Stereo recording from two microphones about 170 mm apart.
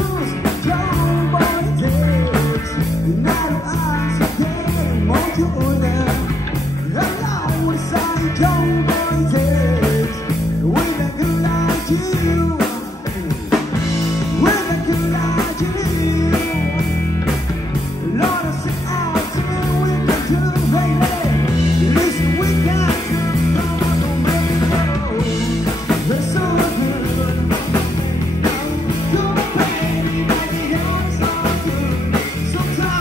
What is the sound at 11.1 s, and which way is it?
Music, 20° left (ahead or behind).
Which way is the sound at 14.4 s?
20° left (ahead or behind).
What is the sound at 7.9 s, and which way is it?
Music, 20° left (ahead or behind).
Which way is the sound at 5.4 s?
20° left (ahead or behind).